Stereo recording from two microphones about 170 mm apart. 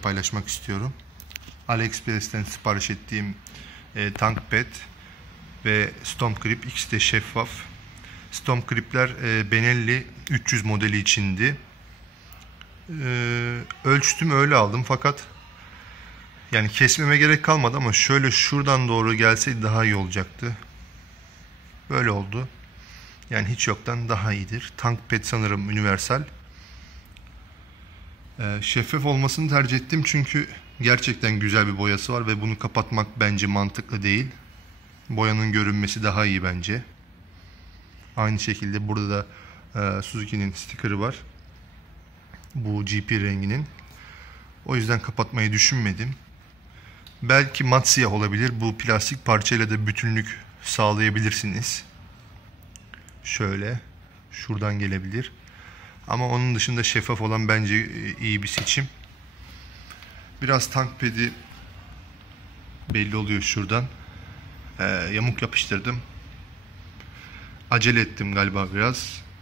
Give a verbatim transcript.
paylaşmak istiyorum. AliExpress'ten sipariş ettiğim e, tank pad ve Stomp Grip, ikisi de şeffaf. Stomp Grip'ler e, Benelli üç yüz modeli içindi. E, ölçtüm, öyle aldım fakat yani kesmeme gerek kalmadı ama şöyle şuradan doğru gelseydi daha iyi olacaktı. Böyle oldu. Yani hiç yoktan daha iyidir. Tank pad sanırım universal. Ee, şeffaf olmasını tercih ettim çünkü gerçekten güzel bir boyası var ve bunu kapatmak bence mantıklı değil. Boyanın görünmesi daha iyi bence. Aynı şekilde burada da e, Suzuki'nin sticker'ı var. Bu G P renginin. O yüzden kapatmayı düşünmedim. Belki mat siyah olabilir. Bu plastik parçayla da bütünlük sağlayabilirsiniz. Şöyle şuradan gelebilir. Ama onun dışında şeffaf olan bence iyi bir seçim. Biraz tank pad'i belli oluyor şuradan. Ee, yamuk yapıştırdım. Acele ettim galiba biraz.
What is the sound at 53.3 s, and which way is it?
A man's voice, 5° right (ahead or behind).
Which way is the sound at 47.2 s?
5° right (ahead or behind).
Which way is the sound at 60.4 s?
25° right (ahead or behind).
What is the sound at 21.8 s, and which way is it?
Speech, 5° right (ahead or behind).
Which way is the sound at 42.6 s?
15° right (ahead or behind).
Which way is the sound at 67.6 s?
10° right (ahead or behind).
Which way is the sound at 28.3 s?
25° right (ahead or behind).